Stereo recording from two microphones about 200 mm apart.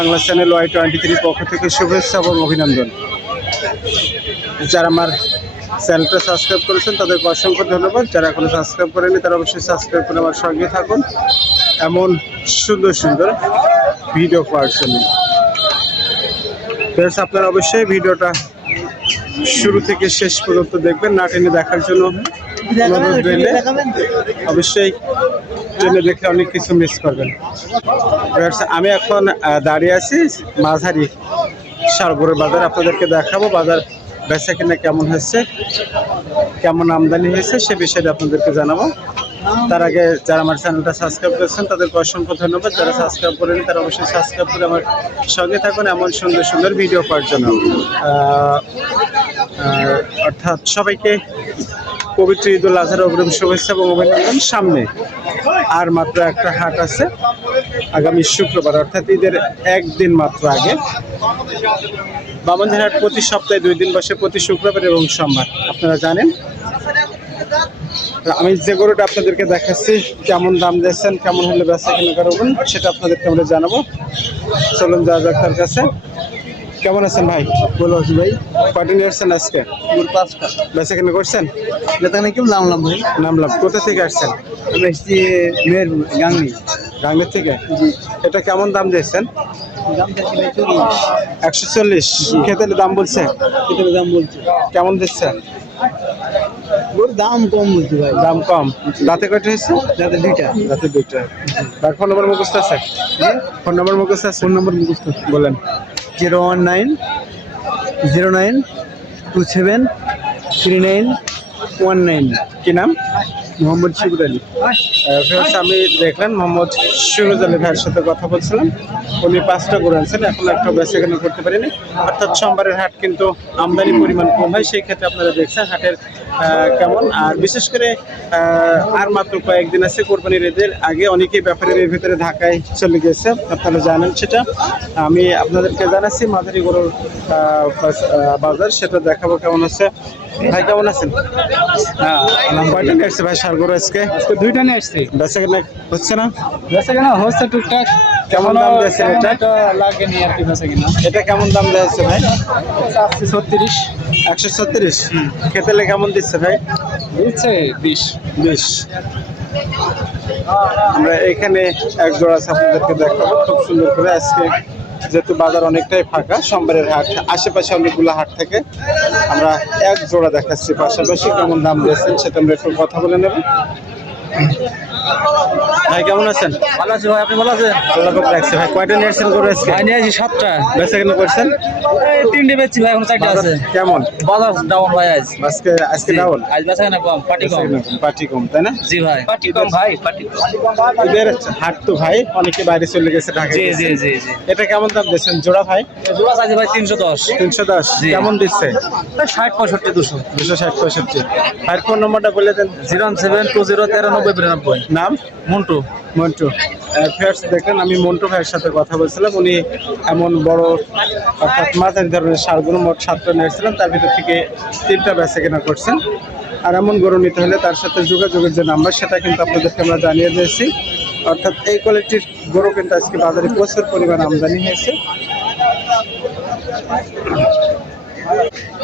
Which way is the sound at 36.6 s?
5° left (ahead or behind).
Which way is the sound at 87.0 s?
25° left (ahead or behind).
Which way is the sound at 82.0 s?
10° left (ahead or behind).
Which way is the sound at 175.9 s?
5° left (ahead or behind).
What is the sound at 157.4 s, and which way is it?
Speech, 30° left (ahead or behind).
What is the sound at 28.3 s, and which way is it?
A man's voice, 5° left (ahead or behind).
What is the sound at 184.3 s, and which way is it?
A man's voice, 25° right (ahead or behind).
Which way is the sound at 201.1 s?
50° right (ahead or behind).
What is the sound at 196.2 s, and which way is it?
A man's voice, 60° right (ahead or behind).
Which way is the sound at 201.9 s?
Centre (ahead or behind).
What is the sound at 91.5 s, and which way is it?
A man's voice, centre (ahead or behind).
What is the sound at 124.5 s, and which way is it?
A man's voice, 5° left (ahead or behind).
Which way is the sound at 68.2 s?
Centre (ahead or behind).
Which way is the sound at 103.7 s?
15° right (ahead or behind).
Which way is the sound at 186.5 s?
40° right (ahead or behind).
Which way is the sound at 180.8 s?
5° right (ahead or behind).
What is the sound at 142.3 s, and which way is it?
Speech, 50° left (ahead or behind).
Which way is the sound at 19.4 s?
Centre (ahead or behind).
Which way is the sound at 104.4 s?
25° right (ahead or behind).